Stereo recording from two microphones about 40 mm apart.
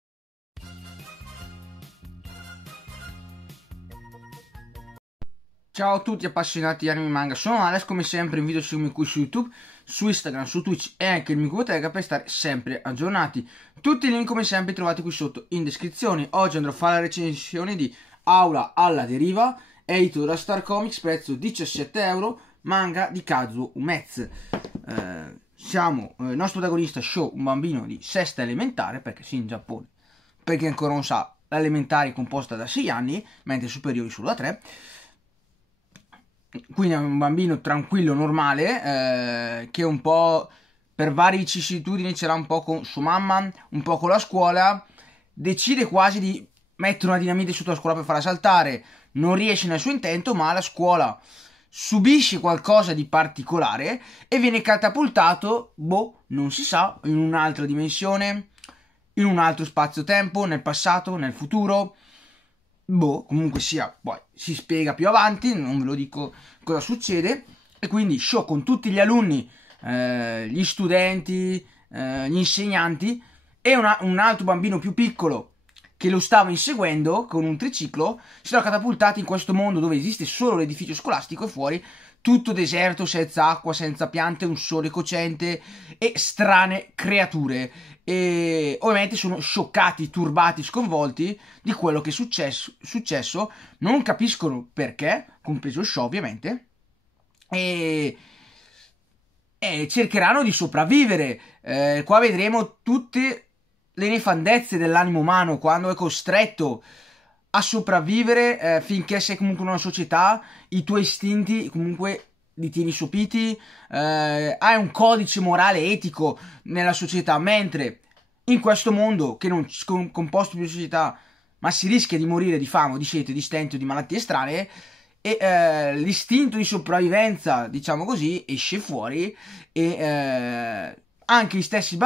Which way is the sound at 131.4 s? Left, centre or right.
Right.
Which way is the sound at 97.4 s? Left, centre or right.
Centre.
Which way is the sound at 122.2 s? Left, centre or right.
Right.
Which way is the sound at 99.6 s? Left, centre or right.
Right.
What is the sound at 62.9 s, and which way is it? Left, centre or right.
Speech, centre.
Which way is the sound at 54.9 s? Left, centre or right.
Right.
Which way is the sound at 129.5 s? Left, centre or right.
Centre.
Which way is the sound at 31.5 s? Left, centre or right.
Right.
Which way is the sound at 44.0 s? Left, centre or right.
Centre.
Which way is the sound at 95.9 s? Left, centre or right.
Centre.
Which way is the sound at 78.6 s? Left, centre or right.
Right.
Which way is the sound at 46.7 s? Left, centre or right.
Right.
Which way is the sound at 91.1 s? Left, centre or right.
Centre.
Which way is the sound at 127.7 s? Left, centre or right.
Centre.